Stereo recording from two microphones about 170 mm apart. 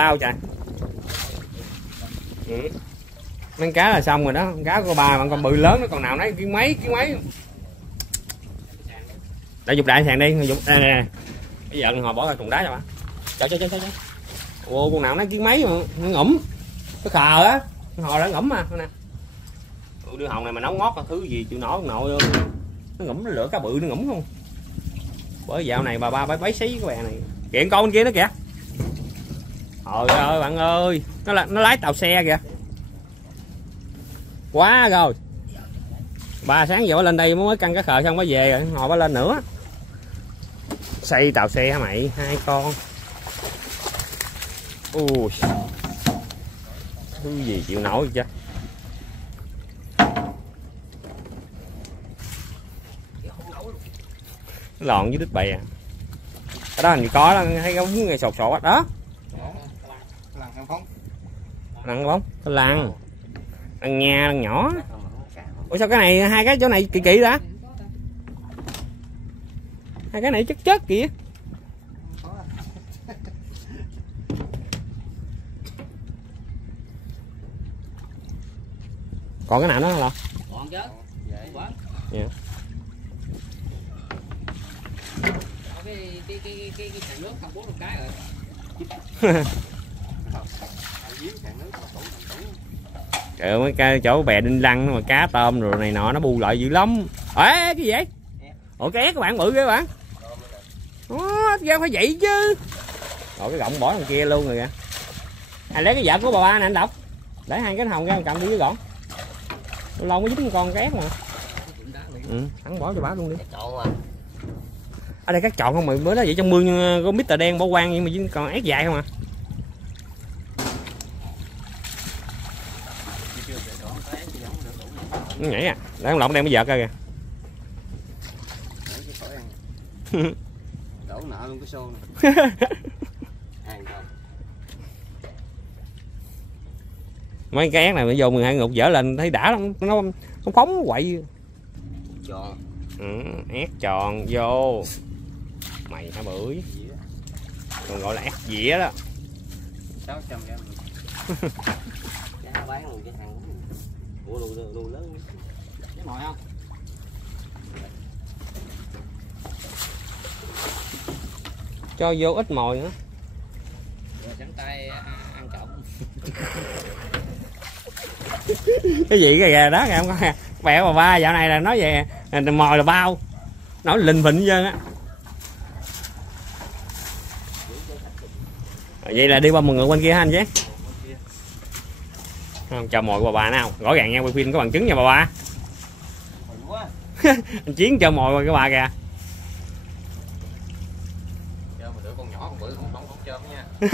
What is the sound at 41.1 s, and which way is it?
Speech, 20° left (ahead or behind).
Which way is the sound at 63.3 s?
10° right (ahead or behind).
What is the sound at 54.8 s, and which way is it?
Speech, 10° right (ahead or behind).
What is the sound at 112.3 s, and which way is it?
Speech, 25° right (ahead or behind).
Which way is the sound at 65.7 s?
15° right (ahead or behind).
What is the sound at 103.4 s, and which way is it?
Speech, 20° right (ahead or behind).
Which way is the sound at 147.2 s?
10° left (ahead or behind).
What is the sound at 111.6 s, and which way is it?
Boat, 50° right (ahead or behind).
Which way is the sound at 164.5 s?
65° right (ahead or behind).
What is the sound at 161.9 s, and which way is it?
Speech, 30° right (ahead or behind).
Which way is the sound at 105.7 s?
20° right (ahead or behind).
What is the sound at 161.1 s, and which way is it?
Boat, 5° right (ahead or behind).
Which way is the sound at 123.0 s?
5° left (ahead or behind).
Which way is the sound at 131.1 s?
20° right (ahead or behind).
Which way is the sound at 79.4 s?
20° right (ahead or behind).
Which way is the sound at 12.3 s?
10° right (ahead or behind).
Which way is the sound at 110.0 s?
30° right (ahead or behind).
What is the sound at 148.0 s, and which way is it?
Speech, 5° right (ahead or behind).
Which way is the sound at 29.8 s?
5° left (ahead or behind).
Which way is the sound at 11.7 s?
50° right (ahead or behind).